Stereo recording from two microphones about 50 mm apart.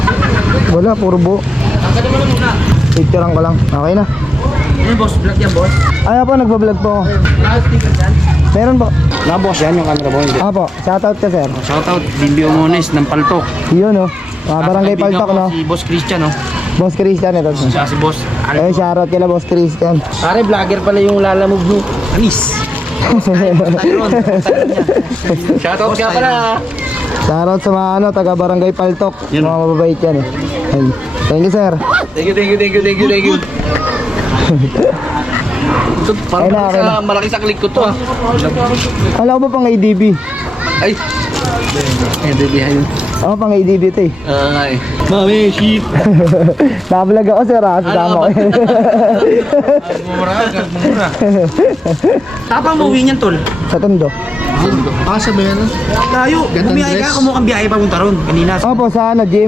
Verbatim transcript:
Wala, puro buo. Tanggalin mo na muna. Picturean ko lang. Okay na. Ano boss? Vlog yan boss? Ay po, nagbablog po ako. Naka-sticker yan? Meron po. Na boss yan yung camera po. Apo, shoutout ka sir. Shoutout, Bimbio Mones ng Paltok. Yun o. Mga barangay Paltok no. Si Boss Christian o. Boss Christian ito. Siya si Boss Aldo. Eh, shoutout kila Boss Christian. Pare, vlogger pala yung lalamove mo. Anis. Shoutout ka pala. Shoutout sa mga ano, taga barangay Paltok. Mga mababait yan eh. Thank you sir. Thank you, thank you, thank you, thank you, thank you. Ito, parang na, sa, malaki sa klik ko to ah. Kala ko ba pang A D B? Ay, A D B ayun. Oo, pang A D B ito eh. Oo nga eh. Mami, shit. Nakablog ako sir ah, kasama ko eh. Mura, mura. Tapang mauwi niyan tol? Sa Tondo. Ah, sabi yan. Tayo, bumiyay ka, kumukhang biyahe pa punta ron kanina. Opo, sa ano, G M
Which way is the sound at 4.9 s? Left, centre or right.
Centre.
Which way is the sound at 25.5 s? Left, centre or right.
Centre.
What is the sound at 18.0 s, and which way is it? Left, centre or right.
Speech, centre.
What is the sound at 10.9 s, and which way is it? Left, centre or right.
Speech, centre.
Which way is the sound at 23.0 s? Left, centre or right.
Left.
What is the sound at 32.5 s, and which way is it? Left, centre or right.
A man's voice, right.